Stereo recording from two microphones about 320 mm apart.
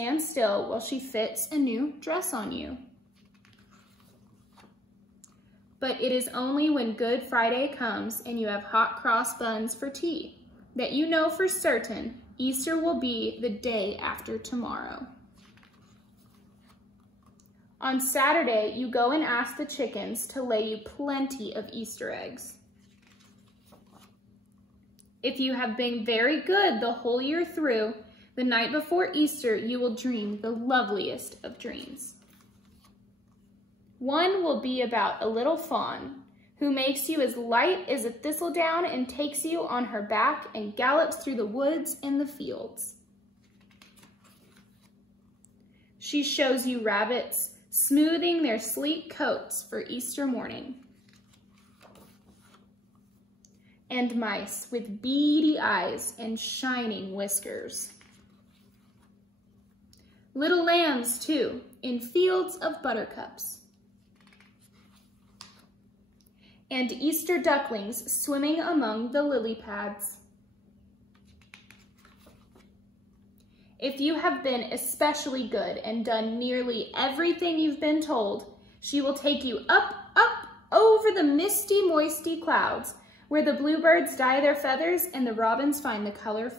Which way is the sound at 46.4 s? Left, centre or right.
Centre.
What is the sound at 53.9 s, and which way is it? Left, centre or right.
A woman's voice, centre.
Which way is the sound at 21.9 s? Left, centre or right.
Centre.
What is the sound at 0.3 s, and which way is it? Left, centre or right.
A woman's voice, centre.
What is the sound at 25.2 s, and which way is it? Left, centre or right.
A woman's voice, centre.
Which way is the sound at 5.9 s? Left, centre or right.
Centre.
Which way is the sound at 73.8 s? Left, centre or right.
Centre.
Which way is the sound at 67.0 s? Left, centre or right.
Centre.